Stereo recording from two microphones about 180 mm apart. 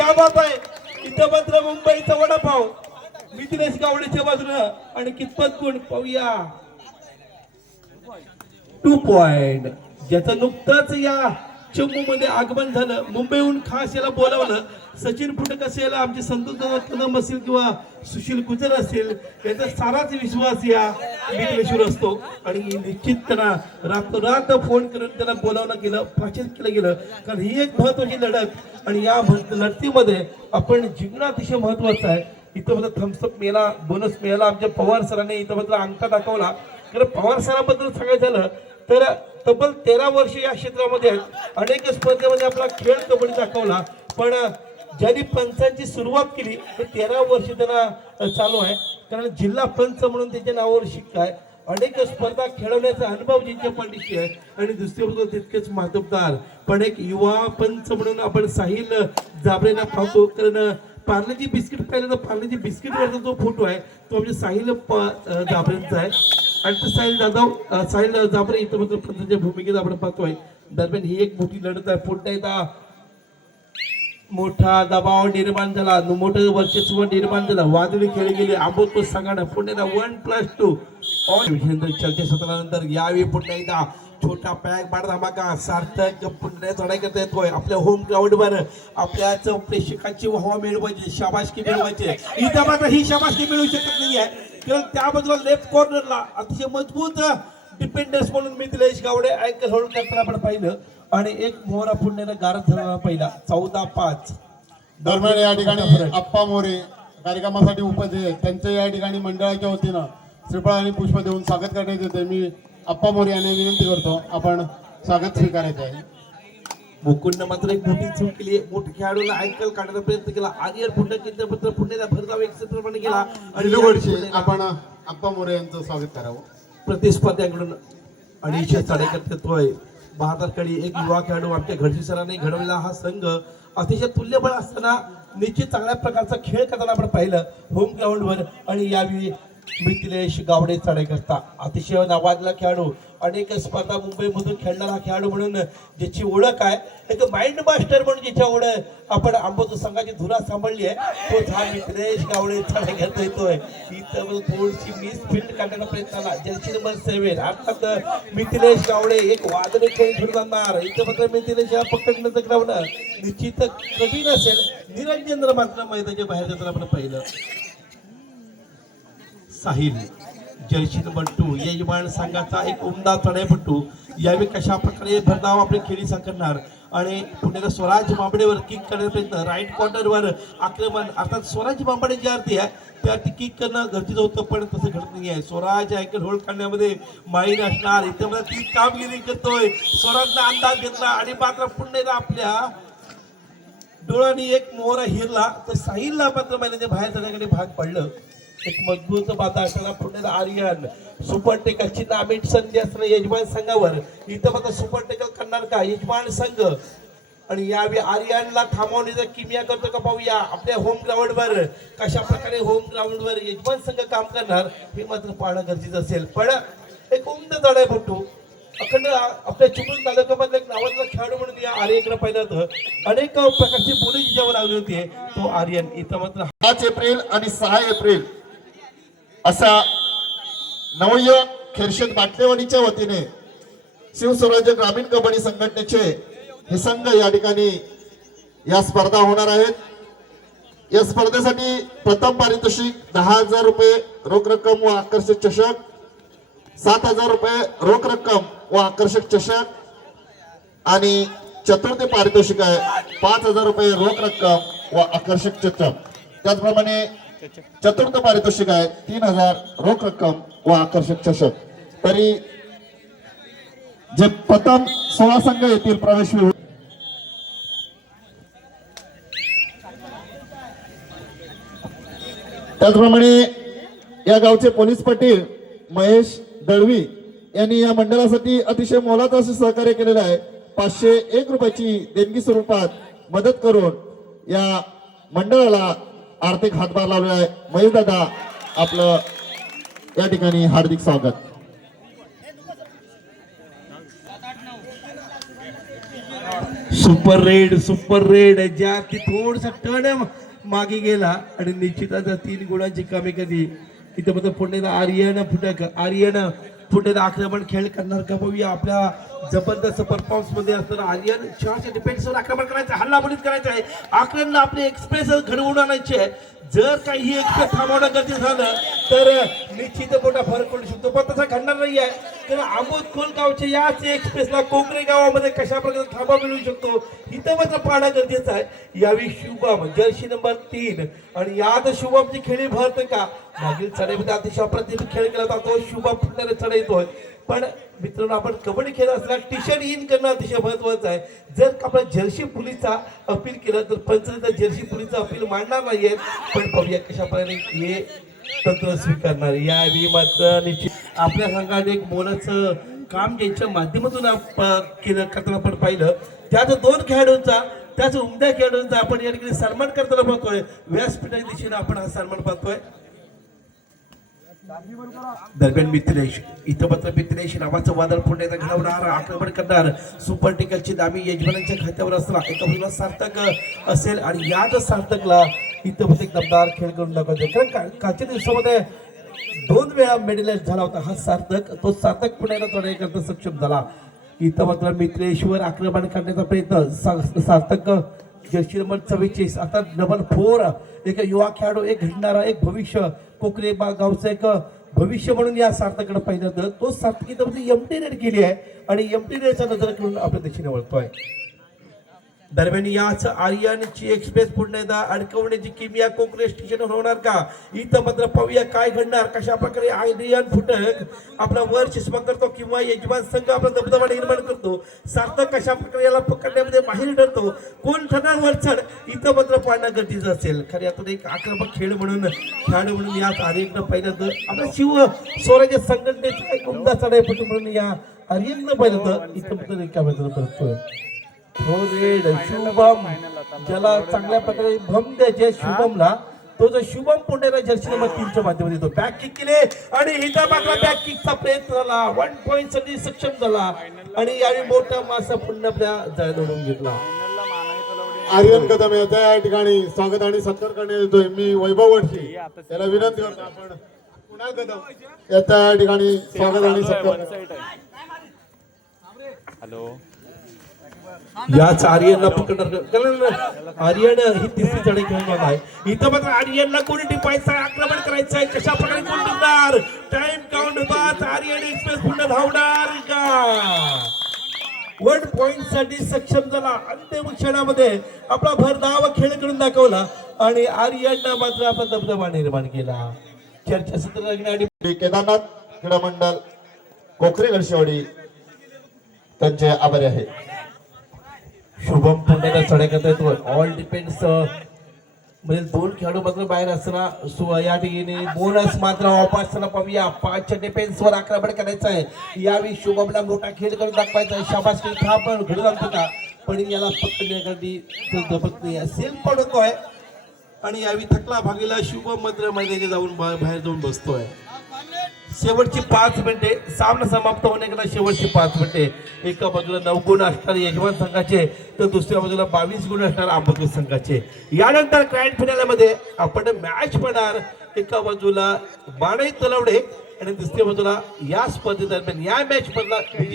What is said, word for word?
क्या बात आहे. इथं मात्र मुंबईचा वडापाव मिथिलेश गावडेच्या बाजूनं आणि कितपत गुण पाहूया. टू पॉइंट ज्याचं नुकतंच या चंबू मध्ये आगमन झालं. मुंबईहून खास याला बोलावलं. सचिन फुटक असेल, आमचे संतोष कदम असेल किंवा सुशील गुजर असेल, याचा साराच विश्वास या मिथिलेशवर असतो आणि निश्चित त्यांना रातोरात फोन करून त्यांना बोलावणं गेलं, भाषण केलं गेलं. कारण ही एक महत्वाची लढत आणि या लढतीमध्ये आपण जिंकणं अतिशय महत्वाचं आहे. इथं मात्र थम्सअप मिळाला, बोनस मिळाला. आमच्या पवार सरांनी इथं मात्र अंगठा दाखवला. कारण पवार सरांबद्दल सांगायचं झालं तर तब्बल तेरा वर्ष या क्षेत्रामध्ये आहेत. अनेक स्पर्धेमध्ये आपला खेळ कबड्डी दाखवला. पण ज्यांनी पंचांची सुरुवात केली ते तेरा वर्ष त्यांना चालू आहे. कारण जिल्हा पंच म्हणून त्याच्या नावावर शिक्का आहे. अनेक स्पर्धा खेळवण्याचा अनुभव जिंच्या पाठीशी आहे आणि दुसरी बाजूला तितकेच मातबदार पण एक युवा पंच म्हणून आपण साहिल जाबरेला पाहतो. कारण पार्लेजी बिस्किट पाहिलं तर पार्लेजी बिस्किटवरचा जो फोटो आहे तो म्हणजे साहिल जाबरेंचा आहे. आणि साहिल जाधव साहिल जाबरे इथं मात्र पंचांच्या भूमिकेत आपण पाहतोय. दरम्यान ही एक मोठी लढत आहे. पुन्हा एकदा मोठा दबाव निर्माण झाला, मोठं वर्चस्व निर्माण झालं. वादळी खेळ गेले, आंबोतो संघानं पुन्हा वन प्लस टू चर्चेसत्रानंतर यावेळी पुन्हा एकदा छोटा पॅक बाड धमाका सार्थक पुन्हा चढाई करता येतोय. आपल्या होम ग्राउंड वर आपल्याच प्रेक्षकांची वाहवा मिळवायची, शाबासकी मिळवायची. इथं मात्र ही शाबासकी मिळू शकत नाही आहे. कारण त्या बाजूला लेफ्ट कॉर्नरला अतिशय मजबूत डिपेंडन्स म्हणून मिथिलेश गावडे अँकल होल्ड करताना आपण पाहिलं आणि एक मोहरा पुण्याला गारद झाला पहिला. चौदा पाच दरम्यान या ठिकाणी आप्पा मोरे कार्यक्रमासाठी उपस्थित आहेत. त्यांच्या या ठिकाणी मंडळाच्या वतीनं श्रीफळ आणि पुष्प देऊन स्वागत करण्यात येते. मी आप्पा मोरे यांना विनंती करतो आपण स्वागत स्वीकारायचं आहे. मुकुंद मात्र एक मोठी चूक केली. मोठ्या खेळाडूला अँकल काढण्याचा प्रयत्न केला. आर्यर पुन्हा चित्रपत्र पुण्याला भरधाव एक क्षेत्रप्रमाणे गेला आणि आपण आप्पा मोरे यांचं स्वागत करावं प्रतिस्पर्ध्याकडून. आणि साडेकर्तृत्वय बहादरकडे एक युवा खेळाडू आमच्या घरची सरांनी घडवलेला हा संघ अतिशय तुल्यबळ असताना निश्चित चांगल्या प्रकारचा खेळ करताना आपण पाहिलं होम ग्राउंडवर. आणि यावेळी मिथिलेश गावडे चढाईकर्ता अतिशय नावाजला खेळाडू, अनेक स्पर्धा मुंबईमधून खेळणारा खेळाडू म्हणून ज्याची ओळख आहे, एक माइंड मास्टर म्हणून ज्याच्या ओळख आपण आंबोतो संघाची धुरा सांभाळली आहे तोच हा मिथिलेश गावडे चढाईकर्ता येतोय. इथं थोडीशी मिस फील्ड काढण्याचा प्रयत्न आला. जर्सी नंबर सेव्हन अर्थात मिथिलेश गावडे एक वादळी खेळ घेऊन जाणार. इथं मात्र मिथिलेश या पकडण्याचं ग्राउंड निश्चित कमी नसेल. निरंजन मात्र मैदानाच्या बाहेर जाताना आपण पाहिलं. साहिल जर्सी नंबर टू यजमान संघाचा एक उमदा चढाईपट्टू यावेळी कशा प्रकारे भरधाव आपली खेळी साकारणार आणि पुण्याला स्वराज बांबडेवर किक करण्याचा प्रयत्न. राईट कॉर्नरवर आक्रमण अर्थात स्वराज बांबडे जी आरती आहे त्या किक करणं गरजेचं होतं पण तसं घडत नाही आहे. स्वराज अँकल होल्ड करण्यामध्ये माहीर असणार. इथे मला ती कामगिरी करतोय. स्वराजचा अंदाज घेतला आणि मात्र पुण्याला आपल्या डोळ्यांनी एक मोहरा हिरला तर साहिलला मात्र महिन्याच्या बाहेर जाण्याकडे भाग पडलं. एक मजबूत बाधा असताना पुण्याला आर्यन सुपर टेकलची नामीट संधी असताना यजमान संघावर. इथं मात्र सुपर टेकल करणार का यजमान संघ आणि यावेळी आर्यनला थांबवण्याचा किमिया करतो का पाहूया. आपल्या होम ग्राउंडवर कशा प्रकारे होम ग्राउंडवर यजमान संघ काम करणार हे मात्र पाहणं गरजेचं असेल. पण एक उमदा चढाईपट्टू अखंड आपल्या चिपळूण तालुक्यामधला एक नावाचा खेळाडू म्हणून या आर्यनकडे पाहिलं होतं. अनेक प्रकारची बोली जिच्यावर लागली होती तो आर्यन. इथं मात्र पाच एप्रिल आणि सहा एप्रिल असा नवयुवक खेरशेद बाटलेवाडीच्या वतीने शिवस्वराज्य ग्रामीण कबड्डी संघटनेचे हे संघ या ठिकाणी या स्पर्धा होणार आहेत. या स्पर्धेसाठी प्रथम पारितोषिक दहा हजार रुपये रोख रक्कम व आकर्षक चषक, सात हजार रुपये रोख रक्कम व आकर्षक चषक आणि चतुर्थ पारितोषिक आहे पाच हजार रुपये रोख रक्कम व आकर्षक चषक. त्याचप्रमाणे चतुर्थ पारितोषिक आहे तीन हजार रोख रक्कम व आकर्षक चषक. तरी जे प्रथम सोळा संघ येतील प्रवेश त्याचप्रमाणे या गावचे पोलीस पाटील महेश दळवी यांनी या मंडळासाठी अतिशय मोलाचं असे सहकार्य केलेलं आहे. पाचशे एक रुपयाची देणगी स्वरूपात मदत करून या मंडळाला आर्थिक हातभार लावलेला आहे. महेश दादा आपलं या ठिकाणी हार्दिक स्वागत. सुपर रेड सुपर रेड ज्या ती थोडसा टर्न मागे गेला आणि निश्चितच तीन गुणांची कमी कधी इथे मग पुण्याला आर्यन फुटक आर्यन फुटक आक्रमण खेळ करणार का बघूया. आपल्या जबरदस्त परफॉर्मन्स मध्ये असताना आर्यन शहाच्या डिफेन्सवर आक्रमण करायचं, हल्ला बोलीत करायचं आहे. आक्रमणला आपले एक्सप्रेस घडवून आणायचे आहे. जर काही ही एक्सप्रेस थांबवणं गरजेचं झालं तर निश्चित मोठा फरक पडू शकतो, पण तसा घडणार नाही आहे. तर आमोद खोलगावच्या याच एक्सप्रेसला कोकरे गावामध्ये कशा प्रकारे थांबा मिळू शकतो इथं मात्र पाहणं गरजेचं आहे. यावेळी शुभम जर्सी नंबर तीन आणि यात शुभमची खेळी भरते का. मागील चढाईमध्ये अतिशय अप्रतिम खेळ केला जातो, शुभम फुटणारे चढ येतोय. पण मित्रांनो आपण कबड्डी खेळ असला टी शर्ट इन करणं अतिशय महत्वाचं आहे. जर आपण जर्सी पोलीसचा अपील केलं तर पंचायत जर्सी पोलीसचा अपील मांडणार नाहीये. पण पाहूया कशा प्रकारे हे तंत्र स्वीकारणार. यावेळी मात्र निश्चित आपल्या संघात एक मोलाचं काम ज्यांच्या माध्यमातून केलं करताना आपण पाहिलं त्याच दोन खेळाडूंचा त्याच उमद्या खेळाडूंचा आपण या ठिकाणी सन्मान करताना पाहतोय. व्यासपीठाच्या दिशेने आपण हा सन्मान पाहतोय. दरम्यान मित्रेश इथं मात्र मित्रेश नावाचं वादळ पुण्याचा घडवणार आक्रमण करणार सुपर टिकलची दामी यजमानांच्या खात्यावर असला एका मुलीला सार्थक असेल आणि याच सार्थकला इथं मात्र एक दमदार खेळ करून दाखवते. कारण कालच्या दिवसामध्ये दोन वेळा मेडलिस्ट झाला होता हा सार्थक, तो सार्थक पुण्याला तोडण्याकरता सक्षम झाला. इथं मात्र मित्रेशवर आक्रमण करण्याचा प्रयत्न सार्थक जर्सी नंबर चव्वेचाळीस आता डबल फोर एक युवा खेळाडू एक घडणारा एक भविष्य कोकरे गावचं एक भविष्य म्हणून या सार्थकडे पाहिलं तर तो सार्थक इथं एमटी रेड केली आहे आणि एमटी रेडचा नजर करून आपल्या दिशेने वळतोय. दरम्यान याच आर्यनची एक्सप्रेस पुन्हा एकदा अडकवण्याची किमया कोकरे स्टेशन होणार का. इथं मात्र पाहूया काय घडणार, कशा प्रकारे आर्यन फुटक आपला वर चष्मा करतो किंवा यजमान संघ आपला दबदबा निर्माण करतो. सार्थक कशा प्रकारे याला पकडण्यामध्ये माहिर ठरतो, कोण ठरणार वरचढ इथं मात्र पाहणं गरजेचं असेल. खरे आता एक आक्रमक खेळ म्हणून खेळाडू म्हणून याच आर्यननं पाहिलं तर आपल्या शिव स्वराज्य संघटनेचा एक उमदा चढाईपटू म्हणून या आर्यननं पाहिलं तर इथं मात्र रिकाम्या करतोय. हो रेड शुभम ज्याला चांगल्या प्रकारे भम द्यायचे शुभमला तो जो शुभम पुण्याला जर्सी नंबर तीनच्या माध्यमातून येतो. बॅक किक केले आणि हिचा मागला बॅक किकचा प्रयत्न झाला, वन पॉईंट साठी सक्षम झाला आणि यावेळी मोठा मासा पुन्हा आपल्या जाळ्यात ओढून घेतला. आर्यन कदम याचा या ठिकाणी स्वागत आणि सत्कार करण्यात येतोय. मी वैभव वर्षी त्याला विनंती करतो आपण पुन्हा कदम याचा या ठिकाणी स्वागत आणि सत्कार. हॅलो याच आर्यनला पकडणार आर्यन ही तिसरी चढाई खेळणार आहे. इथं मात्र आर्यनला कोणी टिपायचं आहे, आक्रमण करायचं आहे, कशा प्रकारे कोण टिपणार. टाइम काउंट होतात. आर्यन एक्सप्रेस पुन्हा धावणार का वन पॉइंट साठी सक्षम झाला. अंतिम क्षणामध्ये आपला भरधाव खेळ करून दाखवला आणि आर्यनला मात्र आपला दबदबा निर्माण केला. चर्चासत्र केदारनाथ क्रीडा मंडळ कोकरे गडशेवाडी त्यांचे आभारी आहे. शुभम पुण्याला चढाई करता येतो. ऑल डिपेंड्स म्हणजे दोन खेळाडू मात्र बाहेर असताना या ठिकाणी बोनस मात्र वापस असताना पाहूया. पाचच्या डिफेन्सवर आक्रमण करायचं आहे. यावेळी शुभमला मोठा खेळ करून दाखवायचा आहे. शाबास खेळ हा पण घडून आणतो का पण याला पकडण्यासाठी जमत नाही असेल पडतोय आणि यावेळी थकला भागलेला शुभम मात्र मैदानात जाऊन बाहेर जाऊन बसतोय. शेवटची पाच मिनिटे सामना समाप्त होण्याकरता शेवटची पाच मिनिटे. एका बाजूला नऊ गुण असणार यजमान संघाचे तर दुसऱ्या बाजूला बावीस गुण असणार आंबोली संघाचे. यानंतर ग्रँड फिनालेमध्ये आपण मॅच पाहणार. एका बाजूला बाणाई तलवडे आणि दुसऱ्या बाजूला या स्पर्धेदरम्यान या मॅच मधला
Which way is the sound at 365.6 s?
40° left (ahead or behind).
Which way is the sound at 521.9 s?
5° left (ahead or behind).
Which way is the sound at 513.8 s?
Centre (ahead or behind).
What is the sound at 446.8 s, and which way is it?
Music, 50° left (ahead or behind).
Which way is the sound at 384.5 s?
10° right (ahead or behind).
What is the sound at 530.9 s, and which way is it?
A man's voice, 40° left (ahead or behind).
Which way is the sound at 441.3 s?
5° right (ahead or behind).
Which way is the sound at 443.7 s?
Centre (ahead or behind).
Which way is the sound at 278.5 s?
10° right (ahead or behind).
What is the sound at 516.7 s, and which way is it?
A man's voice, 15° left (ahead or behind).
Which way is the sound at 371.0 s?
40° left (ahead or behind).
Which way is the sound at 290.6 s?
5° left (ahead or behind).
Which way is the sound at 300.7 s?
20° left (ahead or behind).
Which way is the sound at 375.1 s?
20° left (ahead or behind).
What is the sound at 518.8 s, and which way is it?
A man's voice, 10° left (ahead or behind).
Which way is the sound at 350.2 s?
10° left (ahead or behind).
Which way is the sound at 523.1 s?
20° left (ahead or behind).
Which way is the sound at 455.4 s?
15° left (ahead or behind).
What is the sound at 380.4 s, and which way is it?
A man's voice, centre (ahead or behind).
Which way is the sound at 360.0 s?
40° left (ahead or behind).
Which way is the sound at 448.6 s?
45° left (ahead or behind).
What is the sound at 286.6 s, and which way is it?
A man's voice, 5° right (ahead or behind).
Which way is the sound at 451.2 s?
Centre (ahead or behind).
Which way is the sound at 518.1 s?
30° left (ahead or behind).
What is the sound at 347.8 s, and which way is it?
A man's voice, 70° right (ahead or behind).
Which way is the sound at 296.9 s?
Centre (ahead or behind).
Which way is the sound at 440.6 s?
10° left (ahead or behind).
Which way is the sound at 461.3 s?
Centre (ahead or behind).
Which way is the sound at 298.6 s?
40° left (ahead or behind).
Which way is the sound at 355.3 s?
40° left (ahead or behind).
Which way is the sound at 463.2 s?
Centre (ahead or behind).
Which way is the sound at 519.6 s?
40° left (ahead or behind).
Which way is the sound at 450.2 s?
10° left (ahead or behind).